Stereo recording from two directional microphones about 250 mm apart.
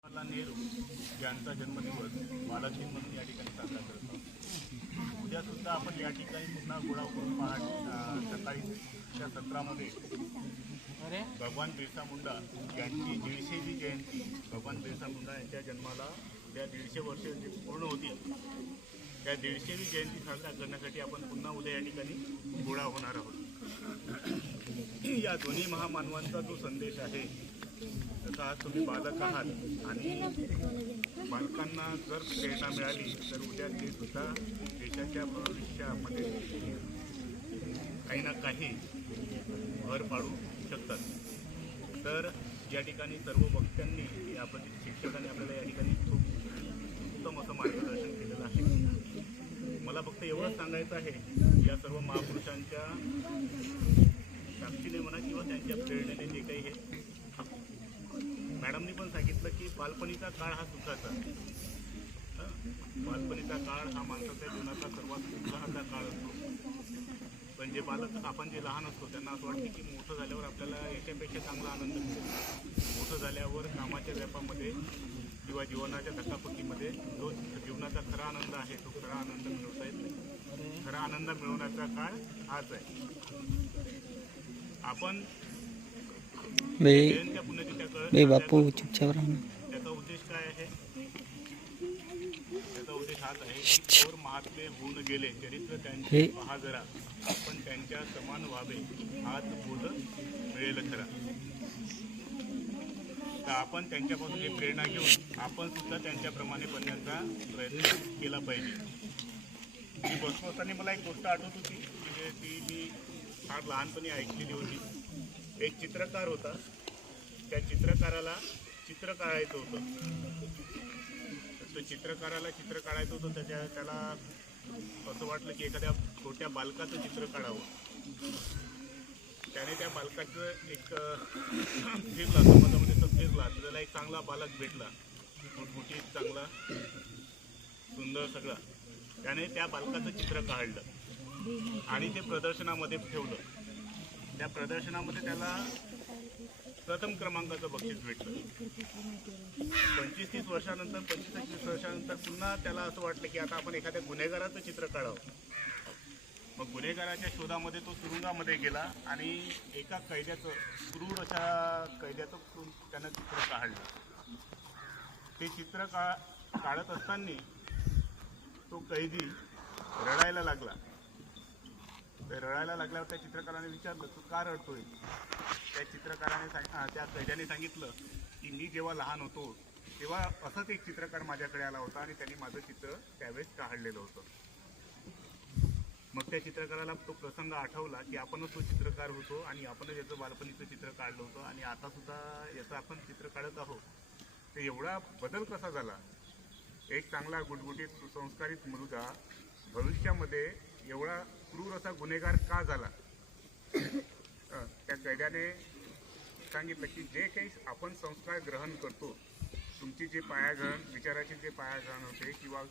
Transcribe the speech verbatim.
जवाहरलाल नेहरू यांचा जन्मदिवस बालाजीन म्हणून या ठिकाणी साजरा करत आहोत। उद्यासुद्धा आपण या ठिकाणी पुन्हा गोळापूर पहाट सकाळीच्या सत्रामध्ये भगवान बिरसा मुंडा यांची दीडशेची जयंती, भगवान बिरसा मुंडा यांच्या जन्माला उद्या दीडशे वर्ष जे पूर्ण होतील त्या दीडशेवी जयंती साजरा करण्यासाठी आपण पुन्हा उद्या या ठिकाणी गोळा होणार आहोत। या दोन्ही महामानवांचा जो संदेश आहे तसा आज तुम्ही बालक आहात आणि बालकांना जर प्रेरणा मिळाली तर उद्या ते सुद्धा देशाच्या भविष्यामध्ये काही ना काही भर पाडू शकतात। तर या ठिकाणी सर्व वक्त्यांनी आपण शिक्षकांनी आपल्याला या ठिकाणी खूप उत्तम असं मार्गदर्शन केलेलं आहे। मला फक्त एवढंच सांगायचं आहे या सर्व महापुरुषांच्या साक्षीने म्हणा किंवा त्यांच्या प्रेरणेने जे काही हे मॅडमनी पण सांगितलं की बालपणीचा काळ हा सुखाचा, बालपणीचा काळ हा माणसाच्या जीवनाचा सर्वात उत्साहाचा काळ असतो। पण जे बालक आपण जे लहान असतो त्यांना असं वाटतं की मोठं झाल्यावर आपल्याला याच्यापेक्षा चांगला आनंद मिळेल। मोठं झाल्यावर कामाच्या व्यापामध्ये किंवा जीवनाच्या धक्कापक्कीमध्ये जो जीवनाचा खरा आनंद आहे तो खरा आनंद मिळवता येत नाही। खरा आनंद मिळवण्याचा काळ हाच आहे। आपण जयंत्या पुण्यतिथ्या बापू चुपचाप राहा। त्याचा उद्देश काय आहे? त्याचा उद्देश हाच आहे की थोर महात्मे होऊन गेले चरित्र त्यांचे पहा जरा, आपण त्यांच्या समान व्हावे हाच बोध मिळेल खरा। तर आपण त्यांच्यापासून ही प्रेरणा घेऊन आपण सुद्धा त्यांच्याप्रमाणे बनण्याचा प्रयत्न केला पाहिजे। मी बसलो असताना मला एक गोष्ट आठवत होती, म्हणजे ती मी फार लहानपणी ऐकलेली होती। एक चित्रकार होता, त्या चित्रकाराला चित्र काढायचं होतं। तो चित्रकाराला चित्र काढायचं होतं त्याच्या त्याला असं वाटलं की एखाद्या छोट्या बालकाचं चित्र काढावं। त्याने त्या बालकाचं एक फिरला समाजामध्ये असं फिरला तर त्याला एक चांगला बालक भेटला, मोठमोठी चांगला सुंदर सगळा। त्याने त्या बालकाचं चित्र काढलं आणि ते प्रदर्शनामध्ये ठेवलं। त्या प्रदर्शनामध्ये त्याला प्रथम क्रमांकाचं बक्षीस भेटलं। पंचवीस तीस वर्षानंतर पंचवीस तीस वर्षानंतर पुन्हा त्याला असं वाटलं की आता आपण एखाद्या गुन्हेगाराचं चित्र काढावं। मग गुन्हेगाराच्या शोधामध्ये तो तुरुंगामध्ये गेला आणि एका कैद्याचं क्रूर अशा कैद्याचं त्यानं चित्र काढलं। ते चित्र का काढत असताना तो कैदी रडायला लागला। तर रडायला लागल्यावर त्या चित्रकाराने विचारलं तू का रडतोय? त्या चित्रकाराने सांग त्या कैद्याने सांगितलं की मी जेव्हा लहान होतो तेव्हा असंच एक चित्रकार माझ्याकडे आला होता आणि त्यांनी माझं चित्र त्यावेळेस काढलेलं होतं। मग त्या चित्रकाराला तो प्रसंग आठवला की आपणच तो चित्रकार होतो आणि आपणच याचं बालपणीचं चित्र काढलं होतं आणि आतासुद्धा याचं आपण चित्र काढत आहोत। तर एवढा बदल कसा झाला? एक चांगला गुटगुटीत सुसंस्कारित मुलगा भविष्यामध्ये एवढा क्रूर असा गुन्हेगार का झाला? त्या कैद्याने सांगितलं की जे काही आपण संस्कार ग्रहण करतो, तुमची जे पायागहन विचाराची जे पायागहन होते किंवा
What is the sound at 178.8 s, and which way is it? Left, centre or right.
Speech, centre.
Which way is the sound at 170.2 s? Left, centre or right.
Centre.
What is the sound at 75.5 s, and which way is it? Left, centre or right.
Speech, centre.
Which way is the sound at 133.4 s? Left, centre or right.
Centre.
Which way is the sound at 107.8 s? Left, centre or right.
Centre.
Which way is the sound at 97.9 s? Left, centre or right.
Centre.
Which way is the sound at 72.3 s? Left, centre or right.
Centre.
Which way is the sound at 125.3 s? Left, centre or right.
Centre.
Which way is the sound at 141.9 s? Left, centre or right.
Centre.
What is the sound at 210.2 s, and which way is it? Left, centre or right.
Speech, centre.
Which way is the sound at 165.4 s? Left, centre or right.
Centre.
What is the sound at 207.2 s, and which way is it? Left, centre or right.
Speech, centre.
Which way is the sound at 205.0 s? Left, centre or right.
Centre.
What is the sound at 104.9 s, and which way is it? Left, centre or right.
Speech, centre.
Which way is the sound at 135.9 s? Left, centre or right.
Centre.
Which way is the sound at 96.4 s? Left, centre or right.
Centre.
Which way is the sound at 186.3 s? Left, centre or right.
Centre.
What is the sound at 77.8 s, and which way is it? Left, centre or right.
Speech, centre.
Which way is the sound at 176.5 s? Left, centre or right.
Centre.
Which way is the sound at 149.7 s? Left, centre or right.
Centre.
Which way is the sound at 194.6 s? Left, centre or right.
Centre.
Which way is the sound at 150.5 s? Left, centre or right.
Centre.